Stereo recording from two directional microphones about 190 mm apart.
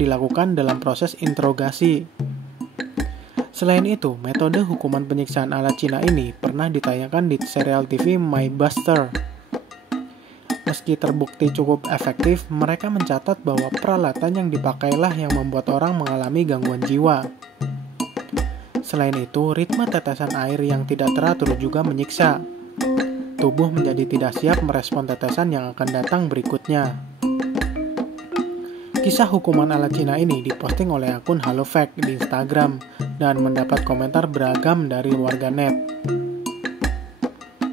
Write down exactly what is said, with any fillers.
dilakukan dalam proses interogasi. Selain itu, metode hukuman penyiksaan ala Cina ini pernah ditayangkan di serial T V My Buster. Meski terbukti cukup efektif, mereka mencatat bahwa peralatan yang dipakailah yang membuat orang mengalami gangguan jiwa. Selain itu, ritme tetesan air yang tidak teratur juga menyiksa. Tubuh menjadi tidak siap merespon tetesan yang akan datang berikutnya. Kisah hukuman ala Cina ini diposting oleh akun HaloFact di Instagram dan mendapat komentar beragam dari warganet.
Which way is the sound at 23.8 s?
30° right (ahead or behind).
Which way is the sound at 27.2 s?
Centre (ahead or behind).